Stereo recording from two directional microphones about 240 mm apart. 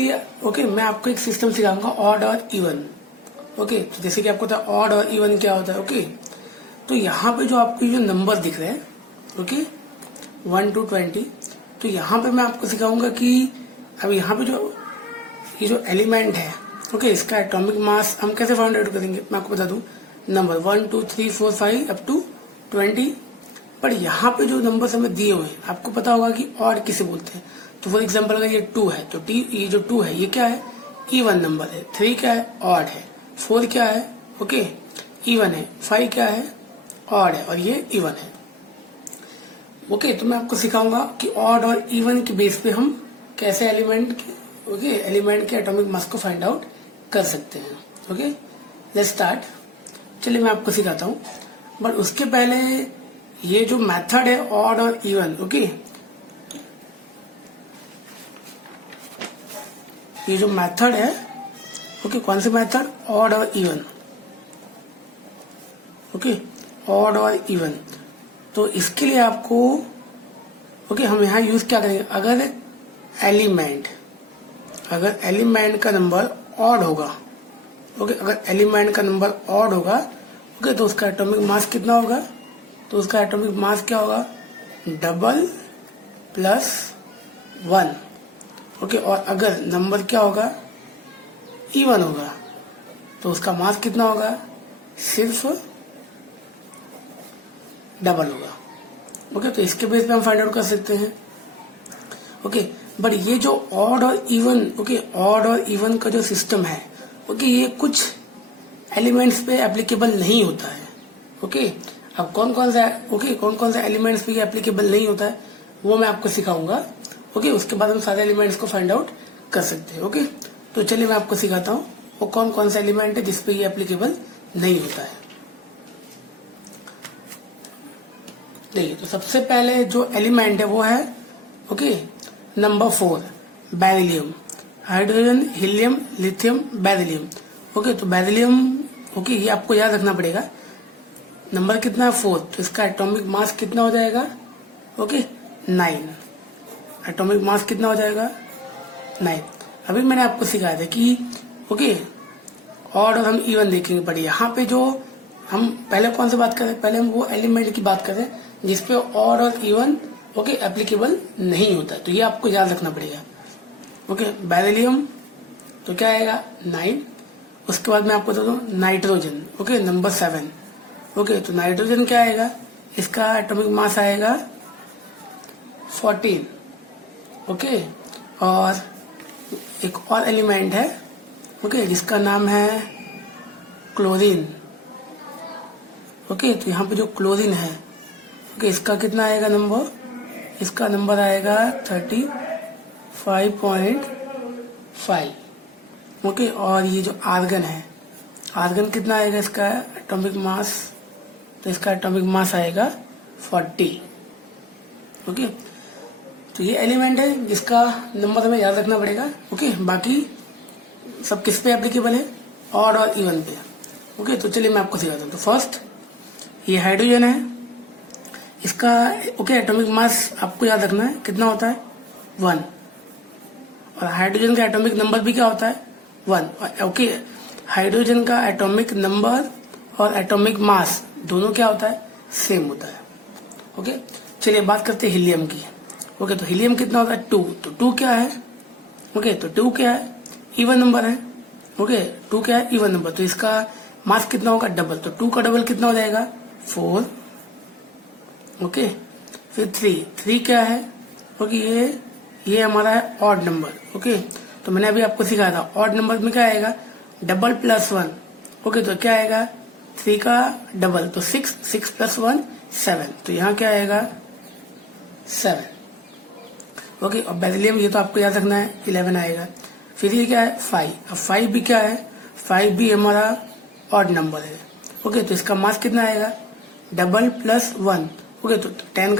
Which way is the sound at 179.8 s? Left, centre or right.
Centre.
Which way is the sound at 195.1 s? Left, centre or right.
Left.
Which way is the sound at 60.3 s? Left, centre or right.
Centre.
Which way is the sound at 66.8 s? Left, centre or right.
Centre.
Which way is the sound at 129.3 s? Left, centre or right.
Centre.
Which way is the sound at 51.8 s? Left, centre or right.
Centre.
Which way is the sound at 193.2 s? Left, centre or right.
Centre.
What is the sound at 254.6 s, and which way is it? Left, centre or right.
Speech, centre.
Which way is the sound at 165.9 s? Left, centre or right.
Centre.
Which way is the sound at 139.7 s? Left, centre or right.
Centre.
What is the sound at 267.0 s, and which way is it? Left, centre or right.
A man's voice, centre.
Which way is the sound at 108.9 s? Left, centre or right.
Centre.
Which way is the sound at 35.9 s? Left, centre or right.
Centre.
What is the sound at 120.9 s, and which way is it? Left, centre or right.
Speech, centre.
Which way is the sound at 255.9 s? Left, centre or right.
Centre.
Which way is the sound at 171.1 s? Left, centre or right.
Centre.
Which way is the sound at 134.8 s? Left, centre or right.
Centre.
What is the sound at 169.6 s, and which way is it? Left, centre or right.
Speech, centre.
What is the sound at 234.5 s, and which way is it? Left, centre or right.
Speech, centre.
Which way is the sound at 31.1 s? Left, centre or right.
Centre.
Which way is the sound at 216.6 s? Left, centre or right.
Centre.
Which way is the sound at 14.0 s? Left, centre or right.
Centre.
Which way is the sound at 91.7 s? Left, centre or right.
Centre.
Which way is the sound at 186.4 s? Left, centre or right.
Centre.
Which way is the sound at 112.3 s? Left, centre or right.
Centre.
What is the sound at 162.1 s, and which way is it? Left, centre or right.
Speech, centre.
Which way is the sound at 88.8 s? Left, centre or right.
Centre.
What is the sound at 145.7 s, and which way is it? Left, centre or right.
Speech, centre.